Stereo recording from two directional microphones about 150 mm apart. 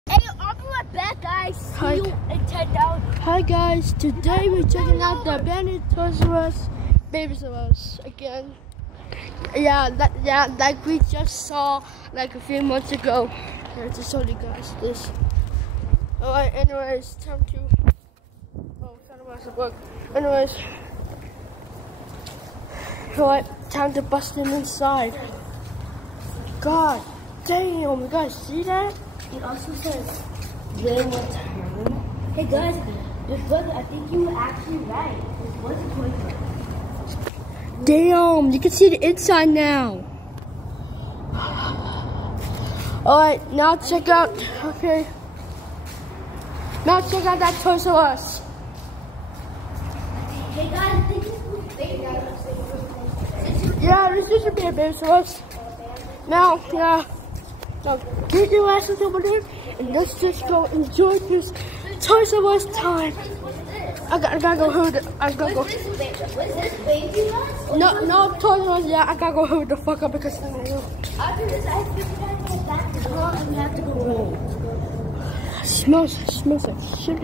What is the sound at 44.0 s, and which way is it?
A woman's voice, 30° left (ahead or behind).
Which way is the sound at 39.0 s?
Centre (ahead or behind).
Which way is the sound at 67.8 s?
50° right (ahead or behind).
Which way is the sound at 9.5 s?
5° left (ahead or behind).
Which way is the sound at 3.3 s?
10° left (ahead or behind).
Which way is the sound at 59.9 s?
35° right (ahead or behind).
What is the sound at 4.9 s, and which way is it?
Speech, 20° right (ahead or behind).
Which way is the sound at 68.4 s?
30° right (ahead or behind).